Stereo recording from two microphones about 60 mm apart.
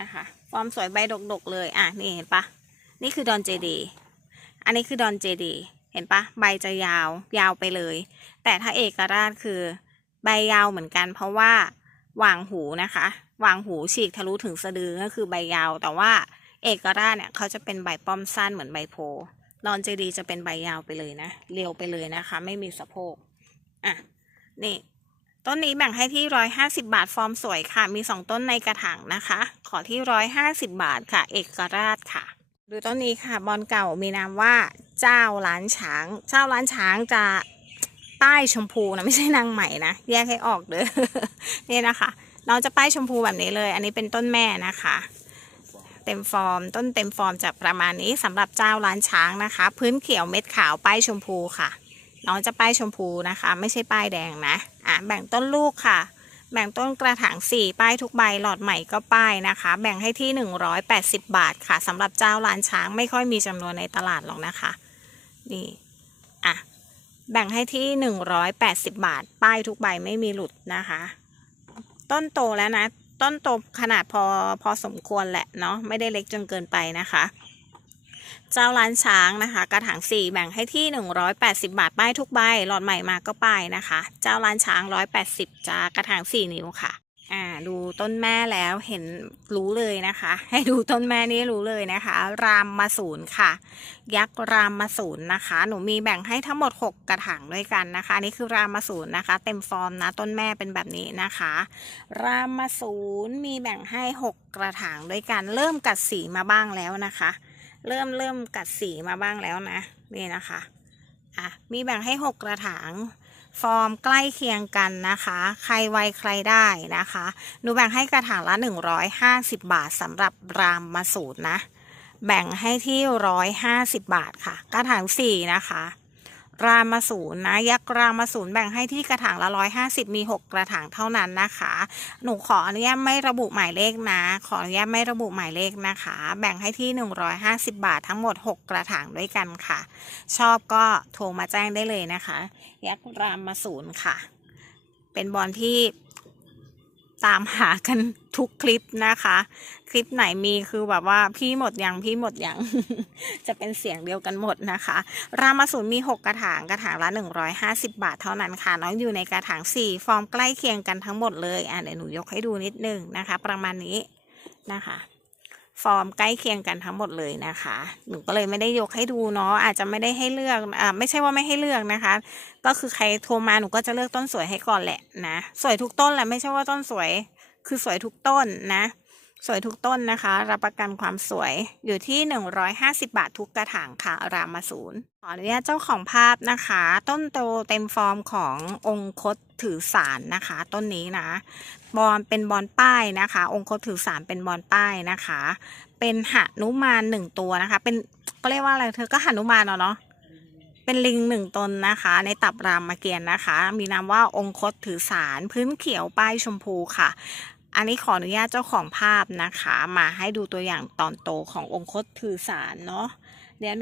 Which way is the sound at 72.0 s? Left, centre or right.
Right.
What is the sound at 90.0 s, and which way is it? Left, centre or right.
Speech, right.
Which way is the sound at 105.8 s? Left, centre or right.
Right.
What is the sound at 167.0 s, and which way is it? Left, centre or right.
Speech, right.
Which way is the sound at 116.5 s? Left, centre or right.
Right.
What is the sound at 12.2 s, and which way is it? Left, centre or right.
A woman's voice, right.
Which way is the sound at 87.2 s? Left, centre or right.
Centre.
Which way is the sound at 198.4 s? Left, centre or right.
Right.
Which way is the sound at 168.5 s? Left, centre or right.
Right.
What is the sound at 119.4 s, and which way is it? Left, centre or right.
A woman's voice, right.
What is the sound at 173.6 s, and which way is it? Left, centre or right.
Speech, right.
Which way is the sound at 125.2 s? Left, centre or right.
Right.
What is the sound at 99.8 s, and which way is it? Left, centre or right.
Speech, centre.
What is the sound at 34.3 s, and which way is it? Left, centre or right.
A woman's voice, centre.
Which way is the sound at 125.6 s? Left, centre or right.
Right.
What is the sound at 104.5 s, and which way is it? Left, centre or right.
Speech, right.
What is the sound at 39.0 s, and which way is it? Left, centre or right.
Speech, right.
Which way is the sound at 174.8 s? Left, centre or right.
Right.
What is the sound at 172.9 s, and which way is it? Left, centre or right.
Speech, right.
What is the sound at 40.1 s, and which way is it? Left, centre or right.
Speech, right.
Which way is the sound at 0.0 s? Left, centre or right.
Right.